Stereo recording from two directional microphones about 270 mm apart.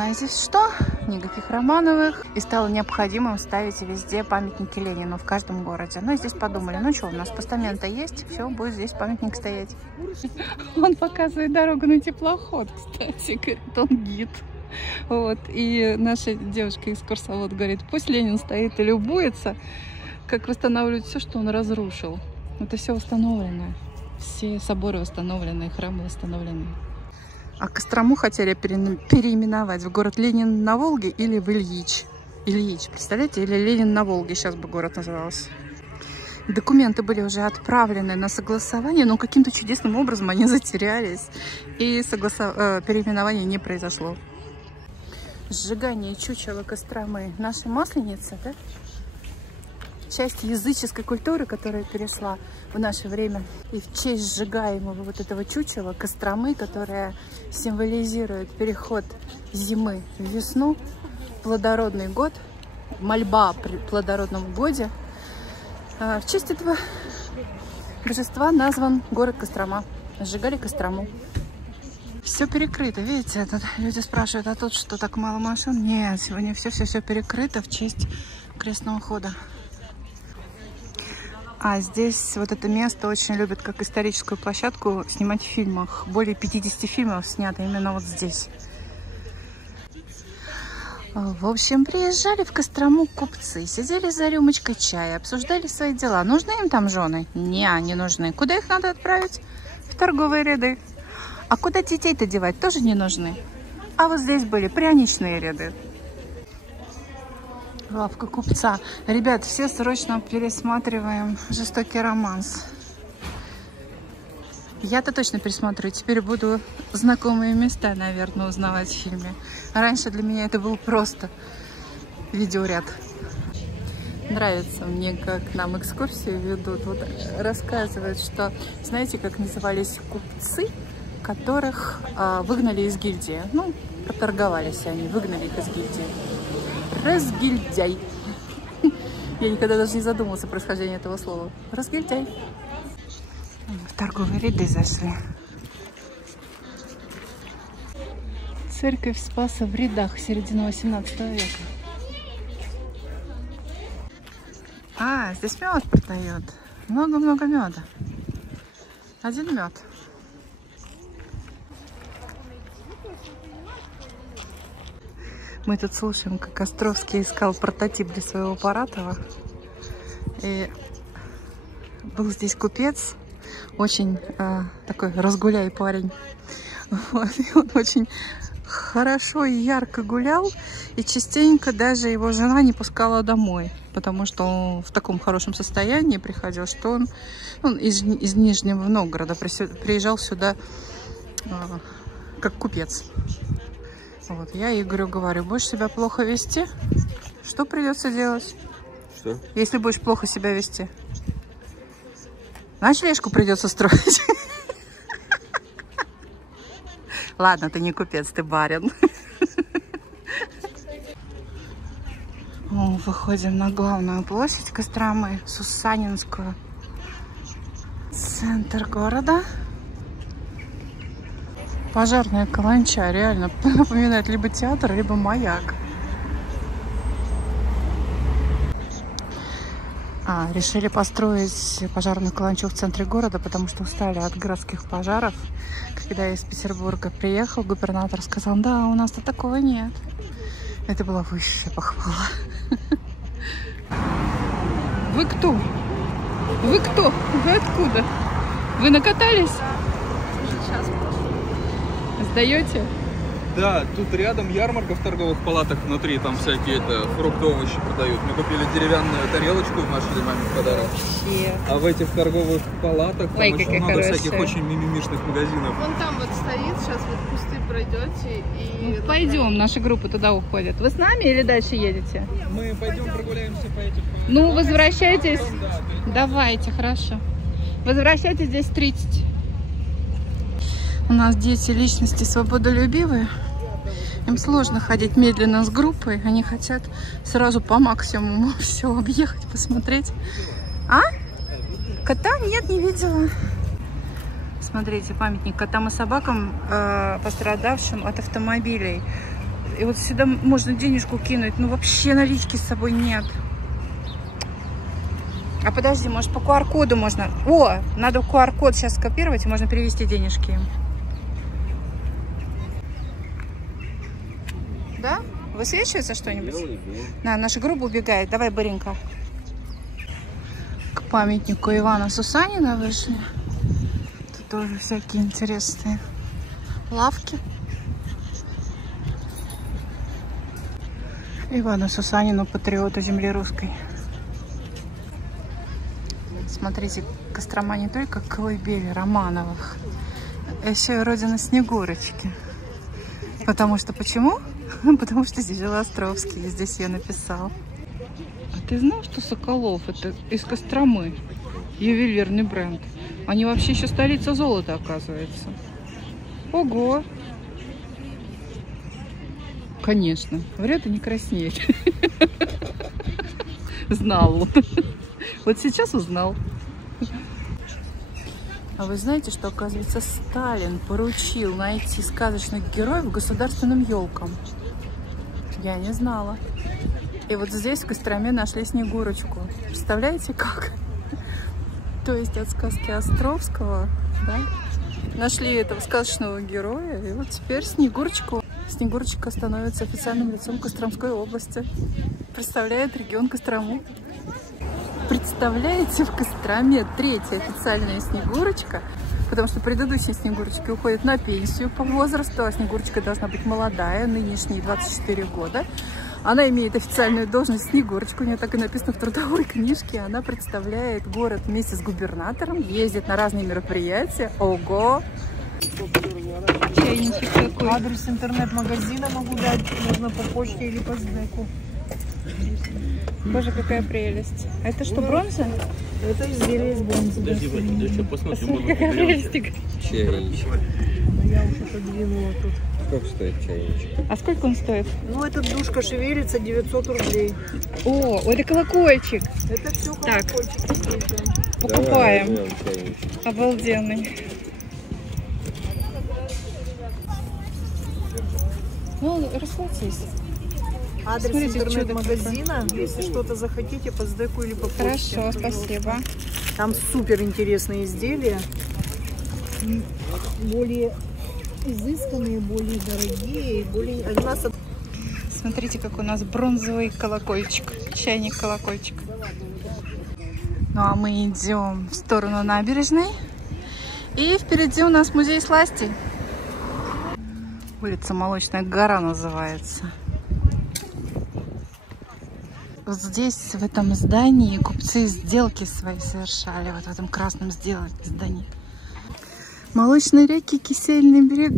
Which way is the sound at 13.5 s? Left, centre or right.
Centre.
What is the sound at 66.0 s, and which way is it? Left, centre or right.
A woman's voice, centre.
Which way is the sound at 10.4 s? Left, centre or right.
Centre.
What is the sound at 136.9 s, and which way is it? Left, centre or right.
Speech, centre.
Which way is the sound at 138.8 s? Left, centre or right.
Centre.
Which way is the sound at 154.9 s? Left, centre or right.
Centre.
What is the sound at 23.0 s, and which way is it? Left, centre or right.
Speech, centre.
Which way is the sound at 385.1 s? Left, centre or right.
Centre.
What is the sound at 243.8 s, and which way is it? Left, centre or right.
Vehicle, centre.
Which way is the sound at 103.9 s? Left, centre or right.
Centre.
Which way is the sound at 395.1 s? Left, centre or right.
Centre.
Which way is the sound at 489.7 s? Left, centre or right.
Centre.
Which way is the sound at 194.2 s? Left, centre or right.
Centre.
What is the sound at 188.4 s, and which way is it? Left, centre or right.
Speech, centre.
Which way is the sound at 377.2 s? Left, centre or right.
Centre.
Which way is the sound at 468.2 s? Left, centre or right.
Centre.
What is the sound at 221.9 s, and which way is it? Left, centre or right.
A woman's voice, centre.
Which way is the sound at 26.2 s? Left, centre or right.
Centre.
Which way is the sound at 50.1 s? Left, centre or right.
Centre.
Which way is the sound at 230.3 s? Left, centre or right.
Centre.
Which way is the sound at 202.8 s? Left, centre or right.
Centre.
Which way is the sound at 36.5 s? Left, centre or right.
Centre.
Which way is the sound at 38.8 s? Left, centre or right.
Centre.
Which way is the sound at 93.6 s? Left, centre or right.
Centre.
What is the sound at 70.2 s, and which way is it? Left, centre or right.
A woman's voice, centre.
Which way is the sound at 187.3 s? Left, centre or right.
Centre.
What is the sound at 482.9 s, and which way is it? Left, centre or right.
A woman's voice, centre.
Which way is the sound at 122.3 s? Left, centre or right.
Centre.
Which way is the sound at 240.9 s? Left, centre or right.
Centre.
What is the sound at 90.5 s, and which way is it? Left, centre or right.
Speech, centre.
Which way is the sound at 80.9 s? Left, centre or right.
Centre.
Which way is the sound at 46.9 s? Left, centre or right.
Centre.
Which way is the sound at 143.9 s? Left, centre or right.
Centre.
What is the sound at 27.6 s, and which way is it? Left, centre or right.
Speech, centre.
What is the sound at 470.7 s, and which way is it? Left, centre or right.
A woman's voice, centre.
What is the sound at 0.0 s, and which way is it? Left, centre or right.
Speech, centre.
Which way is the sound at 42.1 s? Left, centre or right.
Centre.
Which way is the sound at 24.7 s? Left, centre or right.
Centre.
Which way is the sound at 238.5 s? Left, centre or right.
Left.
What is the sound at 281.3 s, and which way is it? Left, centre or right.
Speech, centre.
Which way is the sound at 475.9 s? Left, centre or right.
Left.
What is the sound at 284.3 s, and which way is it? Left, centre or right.
Speech, centre.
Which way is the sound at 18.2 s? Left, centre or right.
Centre.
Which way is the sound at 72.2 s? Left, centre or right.
Centre.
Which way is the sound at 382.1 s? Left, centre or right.
Centre.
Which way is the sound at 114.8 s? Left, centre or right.
Centre.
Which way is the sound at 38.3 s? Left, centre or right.
Centre.